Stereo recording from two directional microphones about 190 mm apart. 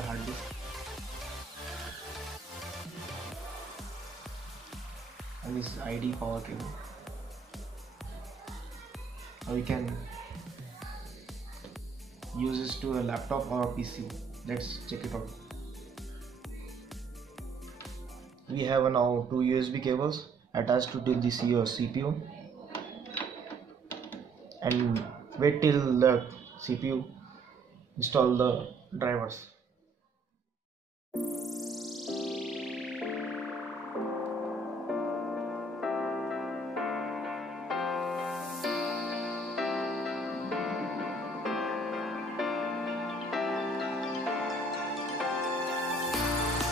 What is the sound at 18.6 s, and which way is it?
Speech, 25° right (ahead or behind).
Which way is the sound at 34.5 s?
Centre (ahead or behind).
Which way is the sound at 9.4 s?
Centre (ahead or behind).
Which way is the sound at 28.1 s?
15° right (ahead or behind).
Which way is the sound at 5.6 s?
Centre (ahead or behind).